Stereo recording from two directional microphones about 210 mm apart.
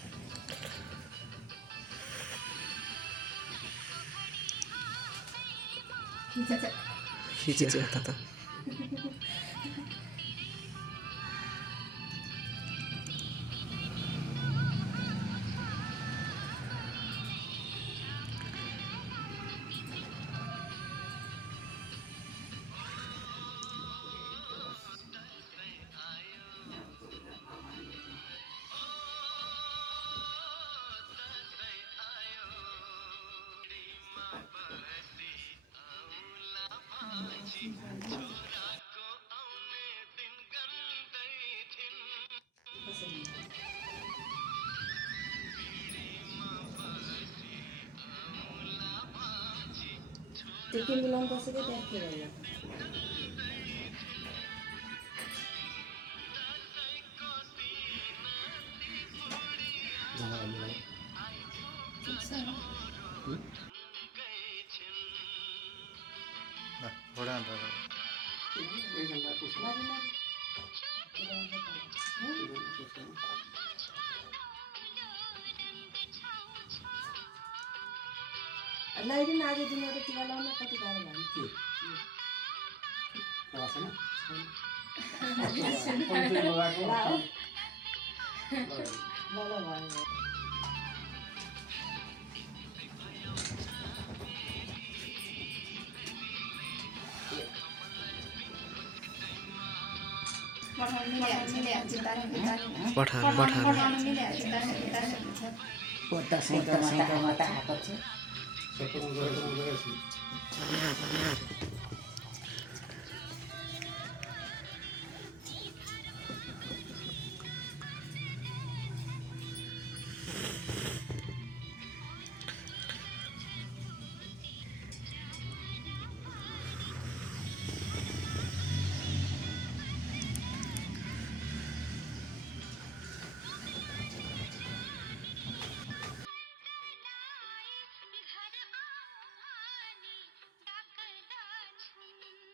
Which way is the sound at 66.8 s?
5° right (ahead or behind).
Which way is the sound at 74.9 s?
50° right (ahead or behind).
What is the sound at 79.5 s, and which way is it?
Speech, 50° right (ahead or behind).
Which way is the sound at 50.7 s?
50° right (ahead or behind).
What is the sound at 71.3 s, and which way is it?
Music, 50° right (ahead or behind).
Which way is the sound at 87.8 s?
50° right (ahead or behind).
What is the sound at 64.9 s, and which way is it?
Music, 50° right (ahead or behind).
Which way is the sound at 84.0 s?
50° right (ahead or behind).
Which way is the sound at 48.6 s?
45° right (ahead or behind).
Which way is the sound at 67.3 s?
50° right (ahead or behind).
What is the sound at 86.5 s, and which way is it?
Speech, 15° left (ahead or behind).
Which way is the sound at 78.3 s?
50° right (ahead or behind).